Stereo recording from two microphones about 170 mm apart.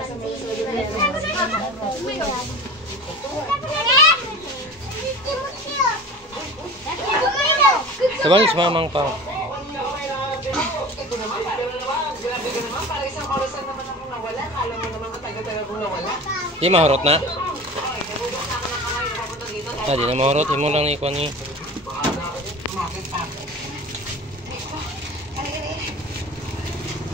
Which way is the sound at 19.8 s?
40° right (ahead or behind).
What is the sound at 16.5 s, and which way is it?
Speech, 40° right (ahead or behind).